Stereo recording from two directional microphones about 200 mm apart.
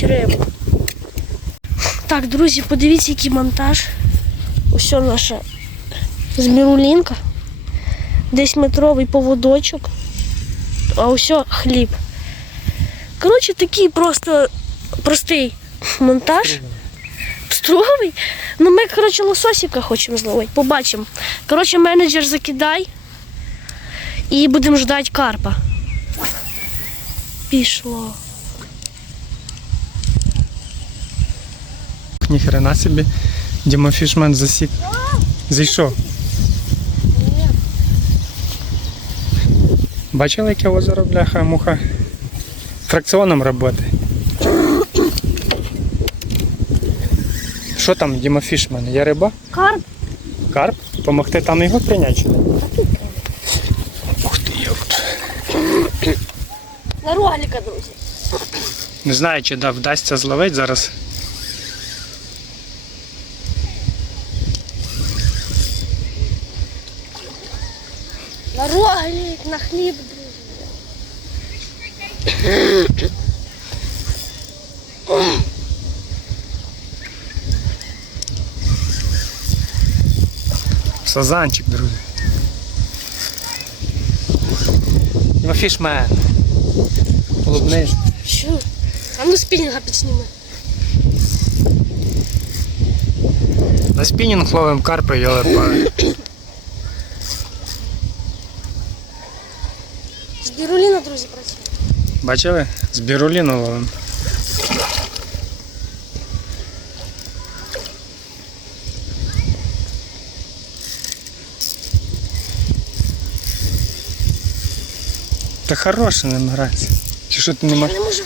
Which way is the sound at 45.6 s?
30° left (ahead or behind).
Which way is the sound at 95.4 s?
40° left (ahead or behind).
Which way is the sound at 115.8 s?
5° right (ahead or behind).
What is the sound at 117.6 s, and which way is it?
Speech, 10° left (ahead or behind).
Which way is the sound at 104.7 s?
Centre (ahead or behind).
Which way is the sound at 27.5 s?
Centre (ahead or behind).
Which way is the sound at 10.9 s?
5° right (ahead or behind).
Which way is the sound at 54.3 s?
25° right (ahead or behind).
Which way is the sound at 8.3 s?
5° right (ahead or behind).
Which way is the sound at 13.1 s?
5° right (ahead or behind).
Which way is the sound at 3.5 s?
10° right (ahead or behind).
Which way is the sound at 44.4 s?
15° left (ahead or behind).